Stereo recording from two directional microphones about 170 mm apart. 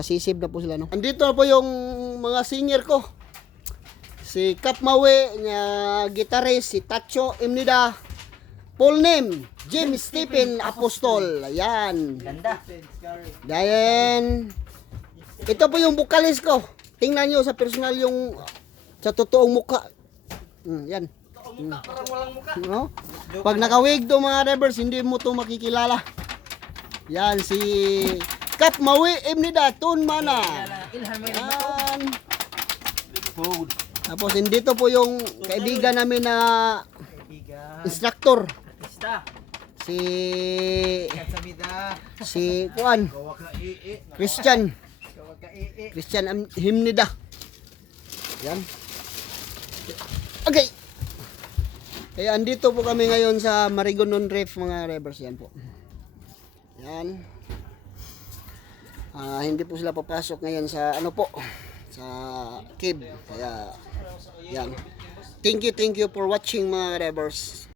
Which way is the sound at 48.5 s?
5° left (ahead or behind).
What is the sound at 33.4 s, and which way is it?
Typewriter, 40° right (ahead or behind).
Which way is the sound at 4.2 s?
5° left (ahead or behind).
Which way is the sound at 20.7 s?
10° left (ahead or behind).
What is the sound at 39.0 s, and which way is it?
Bird, 50° right (ahead or behind).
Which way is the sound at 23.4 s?
Centre (ahead or behind).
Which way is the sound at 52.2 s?
5° left (ahead or behind).